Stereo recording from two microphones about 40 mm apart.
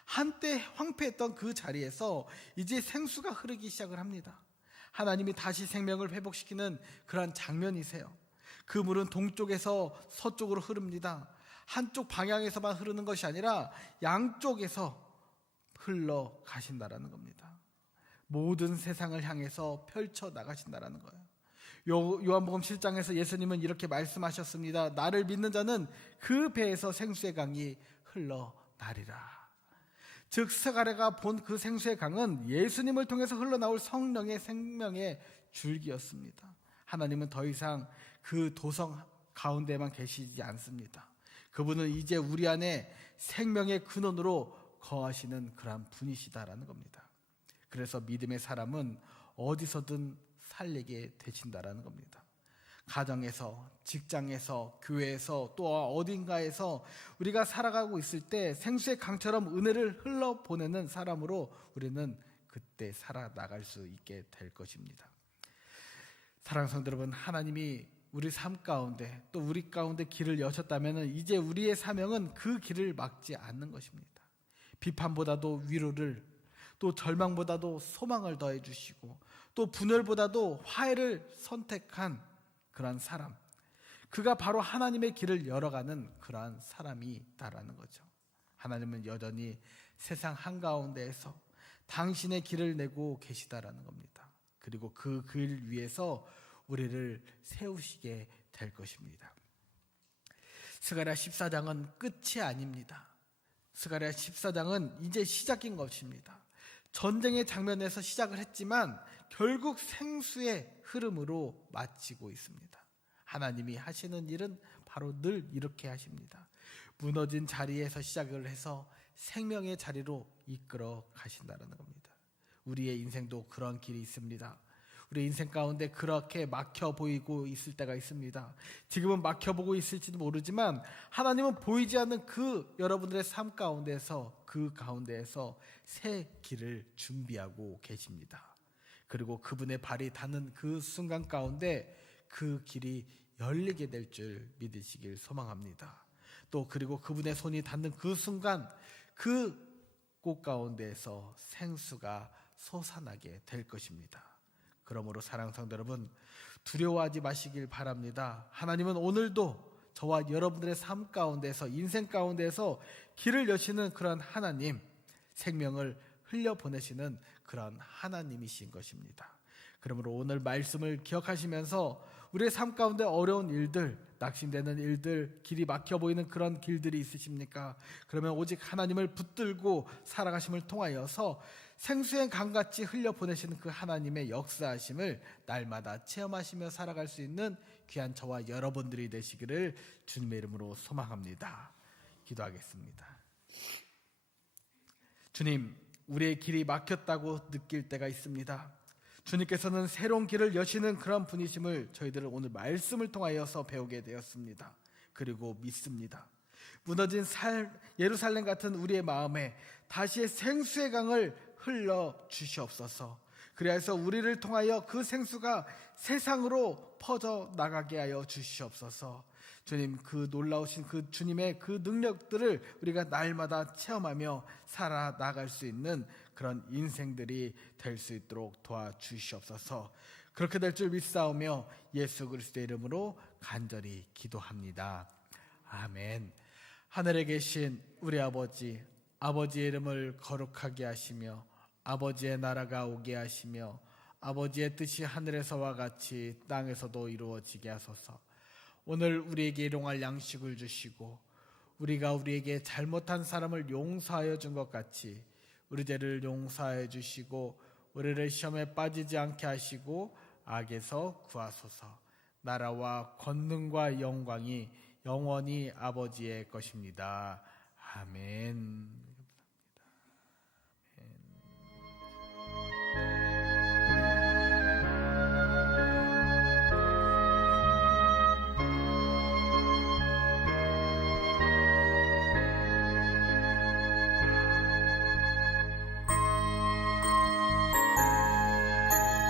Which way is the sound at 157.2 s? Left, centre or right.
Centre.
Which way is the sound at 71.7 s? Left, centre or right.
Left.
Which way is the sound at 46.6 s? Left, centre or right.
Centre.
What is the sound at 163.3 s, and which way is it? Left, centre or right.
A man's voice, left.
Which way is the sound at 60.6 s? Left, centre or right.
Left.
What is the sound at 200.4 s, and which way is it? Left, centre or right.
A man's voice, left.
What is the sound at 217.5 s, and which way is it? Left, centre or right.
A man's voice, left.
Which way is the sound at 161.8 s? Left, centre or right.
Centre.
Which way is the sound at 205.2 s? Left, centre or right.
Centre.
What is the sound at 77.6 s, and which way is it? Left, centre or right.
Speech, right.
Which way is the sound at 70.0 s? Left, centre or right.
Left.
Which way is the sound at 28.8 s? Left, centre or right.
Left.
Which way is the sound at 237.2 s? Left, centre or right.
Left.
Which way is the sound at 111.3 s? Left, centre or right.
Centre.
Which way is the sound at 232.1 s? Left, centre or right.
Centre.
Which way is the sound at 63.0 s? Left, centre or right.
Centre.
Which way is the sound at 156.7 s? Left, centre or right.
Left.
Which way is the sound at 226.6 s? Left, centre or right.
Left.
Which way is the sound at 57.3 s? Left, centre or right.
Left.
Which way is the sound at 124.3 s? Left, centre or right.
Left.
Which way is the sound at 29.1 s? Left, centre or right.
Centre.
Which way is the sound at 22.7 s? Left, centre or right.
Left.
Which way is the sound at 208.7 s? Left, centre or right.
Left.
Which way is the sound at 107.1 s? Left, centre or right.
Left.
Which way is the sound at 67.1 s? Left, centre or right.
Left.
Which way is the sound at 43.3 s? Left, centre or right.
Centre.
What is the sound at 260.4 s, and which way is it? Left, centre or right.
A man's voice, left.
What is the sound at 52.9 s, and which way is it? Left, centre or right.
Speech, centre.